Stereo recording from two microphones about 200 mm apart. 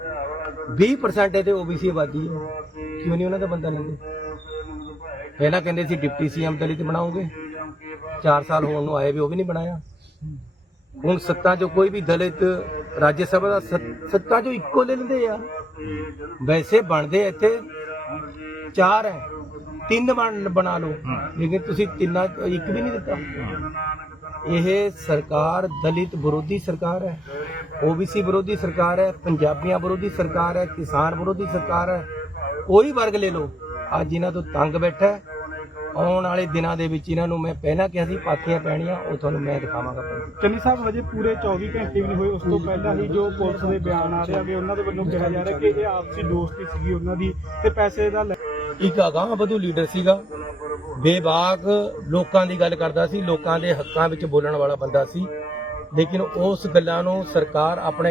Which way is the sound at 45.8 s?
35° right (ahead or behind).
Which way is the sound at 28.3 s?
5° right (ahead or behind).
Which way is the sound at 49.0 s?
5° right (ahead or behind).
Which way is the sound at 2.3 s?
35° left (ahead or behind).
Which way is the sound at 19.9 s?
Centre (ahead or behind).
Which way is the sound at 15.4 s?
55° left (ahead or behind).